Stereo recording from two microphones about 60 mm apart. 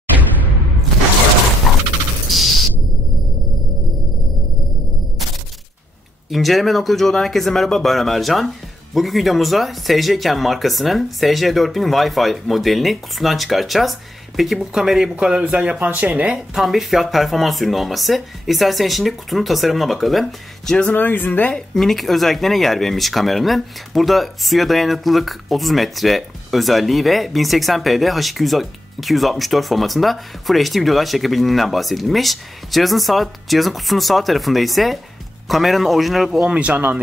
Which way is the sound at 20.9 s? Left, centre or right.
Left.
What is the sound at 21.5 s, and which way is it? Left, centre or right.
Speech, centre.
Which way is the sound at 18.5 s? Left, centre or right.
Centre.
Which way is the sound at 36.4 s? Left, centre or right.
Right.